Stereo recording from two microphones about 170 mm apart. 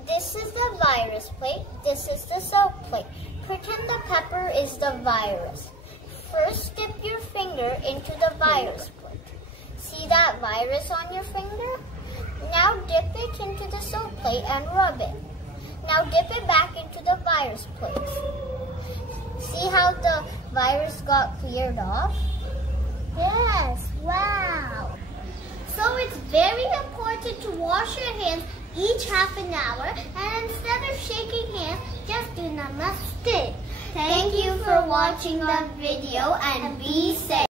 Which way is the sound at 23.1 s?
20° right (ahead or behind).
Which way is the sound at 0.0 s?
35° left (ahead or behind).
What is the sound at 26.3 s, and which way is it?
A child's voice, 5° right (ahead or behind).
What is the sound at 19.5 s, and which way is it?
Child singing, 25° left (ahead or behind).